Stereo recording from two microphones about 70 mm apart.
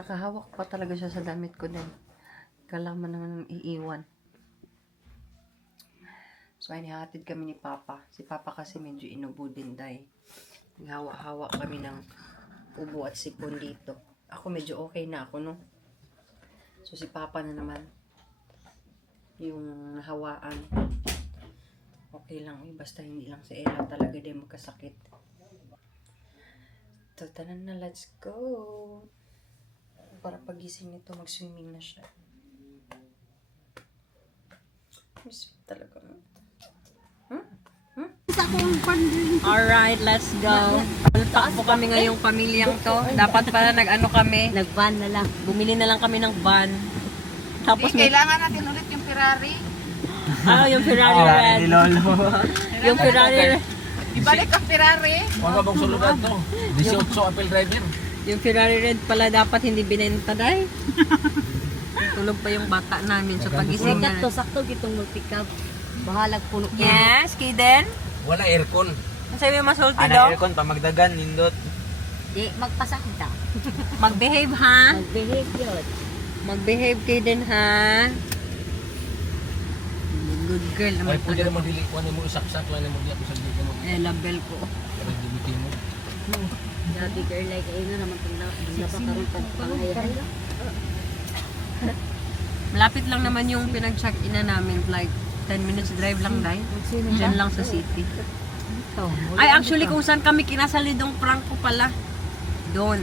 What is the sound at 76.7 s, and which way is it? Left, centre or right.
Speech, centre.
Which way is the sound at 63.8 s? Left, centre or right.
Centre.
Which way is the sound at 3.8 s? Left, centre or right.
Right.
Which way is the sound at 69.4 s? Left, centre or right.
Right.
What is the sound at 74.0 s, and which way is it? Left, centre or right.
Speech, right.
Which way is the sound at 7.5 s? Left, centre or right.
Centre.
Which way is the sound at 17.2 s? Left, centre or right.
Centre.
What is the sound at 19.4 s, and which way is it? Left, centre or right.
Speech, centre.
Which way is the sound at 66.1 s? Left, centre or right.
Centre.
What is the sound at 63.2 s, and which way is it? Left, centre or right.
Speech, right.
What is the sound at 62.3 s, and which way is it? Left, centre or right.
Speech, centre.